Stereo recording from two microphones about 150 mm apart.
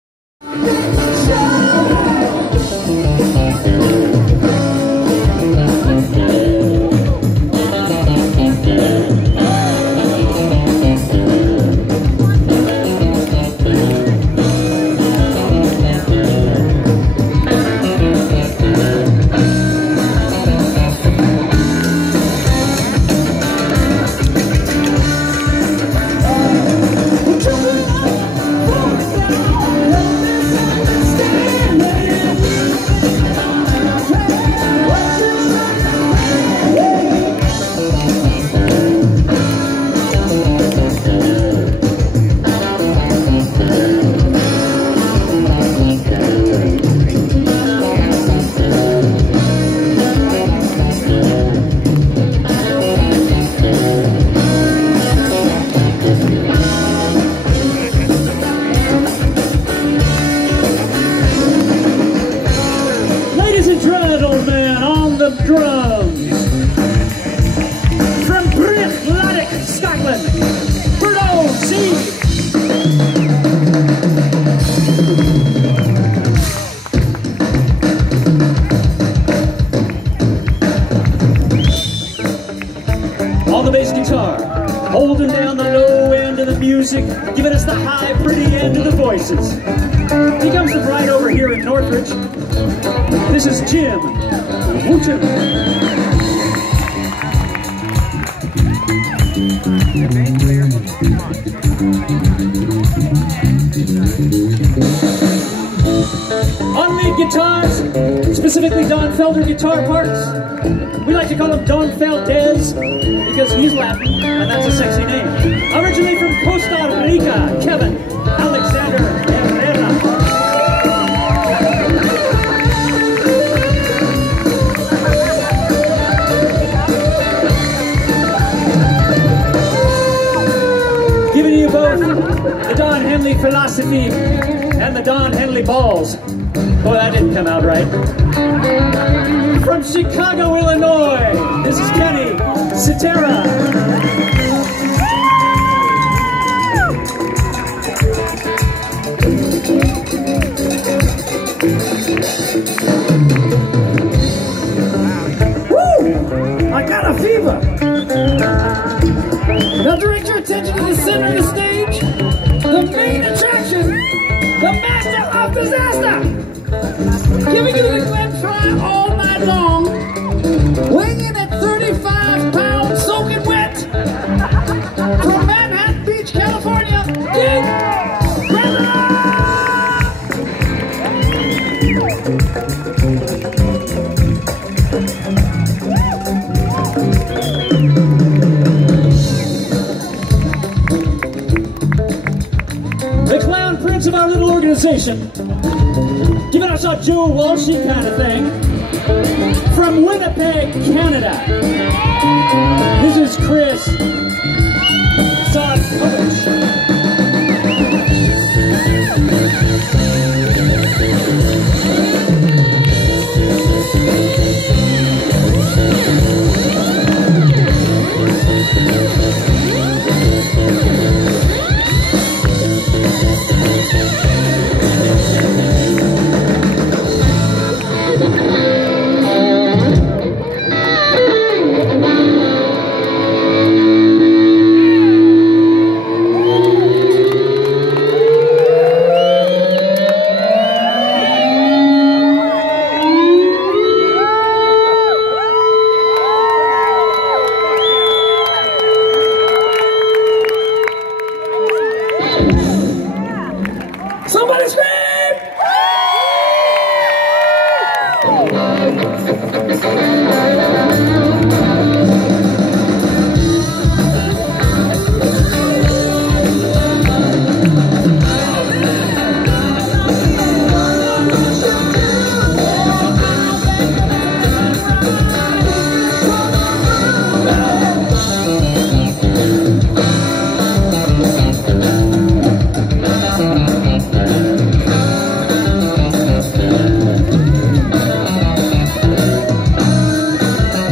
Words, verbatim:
Drums from Brith, Lanark, Scotland, Bruno C. On the bass guitar, holding down the low end of the music, giving us the high, pretty end of the voices. He comes from right over here in Northridge. This is Jim Wooten. On lead guitars, specifically Don Felder guitar parts, we like to call him Don Feldez because he's Latin and that's a sexy name. Originally from Costa Rica, Kevin Alexander Herrera. Giving you both the Don Henley philosophy and the Don Henley balls. Boy, that didn't come out right. From Chicago, Illinois, this is Kenny Cetera. Woo! I got a fever! Now direct your attention to the center of the stage, the main attraction, the master of disaster! Giving you the Glen Try all night long, weighing in at thirty-five pounds soaking wet, from Manhattan Beach, California, Dick the clown prince of our little organization, giving us a Joe Walshy kind of thing, from Winnipeg, Canada. This is Chris Sodkovich. Somebody scream!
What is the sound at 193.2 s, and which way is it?
Music, 30° right (ahead or behind).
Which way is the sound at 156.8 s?
20° right (ahead or behind).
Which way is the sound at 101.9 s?
35° right (ahead or behind).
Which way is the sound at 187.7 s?
20° right (ahead or behind).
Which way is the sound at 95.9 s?
35° right (ahead or behind).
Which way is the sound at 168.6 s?
30° right (ahead or behind).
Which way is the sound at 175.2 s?
30° right (ahead or behind).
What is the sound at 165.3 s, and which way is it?
Music, 30° right (ahead or behind).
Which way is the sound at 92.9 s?
30° right (ahead or behind).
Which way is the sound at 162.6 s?
30° right (ahead or behind).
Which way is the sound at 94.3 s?
30° right (ahead or behind).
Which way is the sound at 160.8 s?
30° right (ahead or behind).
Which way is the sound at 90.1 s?
25° right (ahead or behind).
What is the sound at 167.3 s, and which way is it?
Speech, 25° right (ahead or behind).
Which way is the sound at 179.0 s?
20° right (ahead or behind).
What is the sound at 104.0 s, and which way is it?
Music, 40° right (ahead or behind).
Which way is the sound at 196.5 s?
35° right (ahead or behind).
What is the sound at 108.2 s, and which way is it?
Speech, 35° right (ahead or behind).